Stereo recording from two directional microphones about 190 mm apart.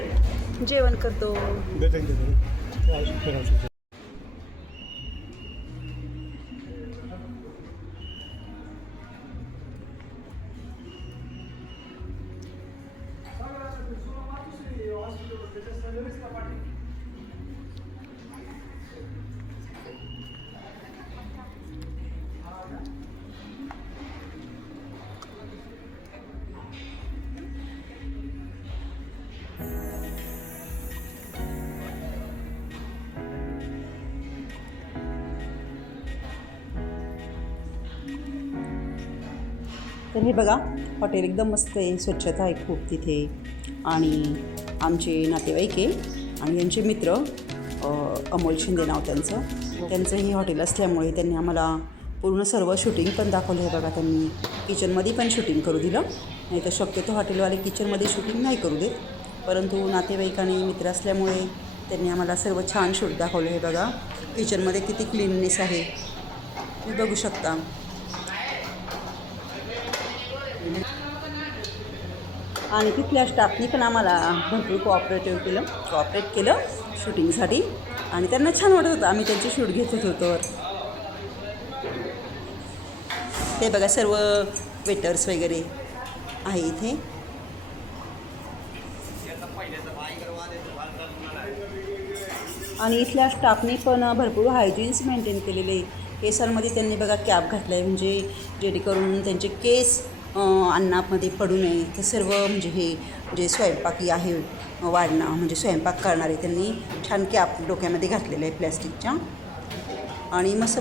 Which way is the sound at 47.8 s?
Centre (ahead or behind).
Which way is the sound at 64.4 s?
5° left (ahead or behind).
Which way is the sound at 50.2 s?
20° left (ahead or behind).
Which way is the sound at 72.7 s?
15° left (ahead or behind).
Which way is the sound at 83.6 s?
Centre (ahead or behind).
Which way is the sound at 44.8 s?
25° left (ahead or behind).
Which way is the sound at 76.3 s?
10° left (ahead or behind).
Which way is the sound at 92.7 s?
20° left (ahead or behind).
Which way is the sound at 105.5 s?
Centre (ahead or behind).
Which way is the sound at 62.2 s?
5° left (ahead or behind).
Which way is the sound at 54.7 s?
10° left (ahead or behind).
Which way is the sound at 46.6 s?
25° left (ahead or behind).